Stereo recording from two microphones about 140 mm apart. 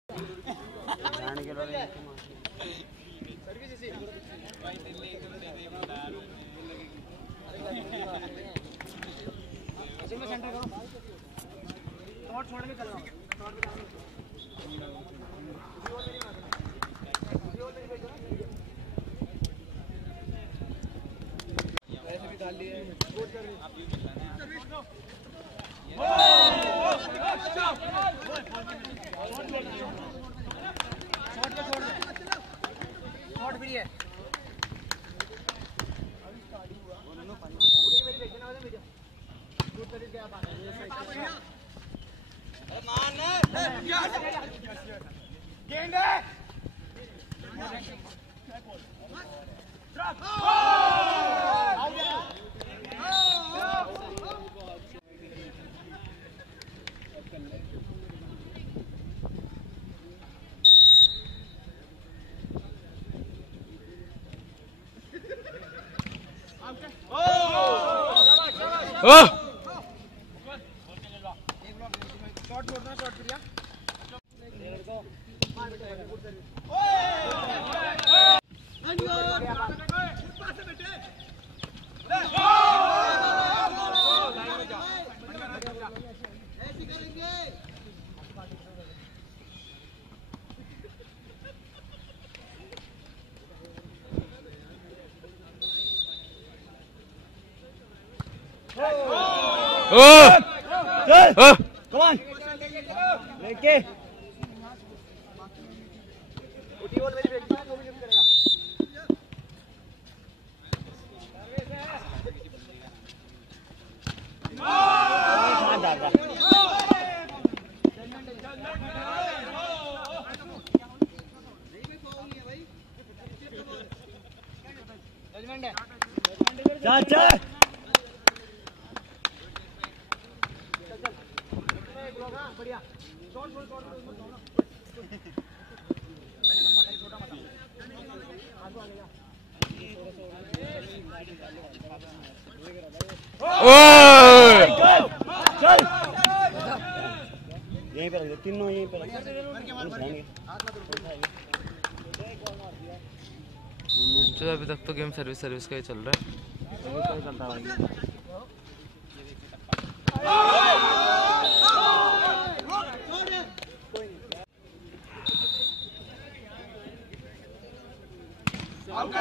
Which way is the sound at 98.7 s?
10° left (ahead or behind).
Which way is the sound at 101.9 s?
70° right (ahead or behind).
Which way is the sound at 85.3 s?
15° right (ahead or behind).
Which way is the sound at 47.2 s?
15° right (ahead or behind).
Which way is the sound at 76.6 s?
30° left (ahead or behind).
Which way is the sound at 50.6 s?
25° right (ahead or behind).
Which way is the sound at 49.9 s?
10° right (ahead or behind).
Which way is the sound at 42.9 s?
50° left (ahead or behind).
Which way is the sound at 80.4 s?
10° right (ahead or behind).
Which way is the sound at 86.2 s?
50° left (ahead or behind).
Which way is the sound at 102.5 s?
55° right (ahead or behind).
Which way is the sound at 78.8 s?
50° left (ahead or behind).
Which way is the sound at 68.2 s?
40° right (ahead or behind).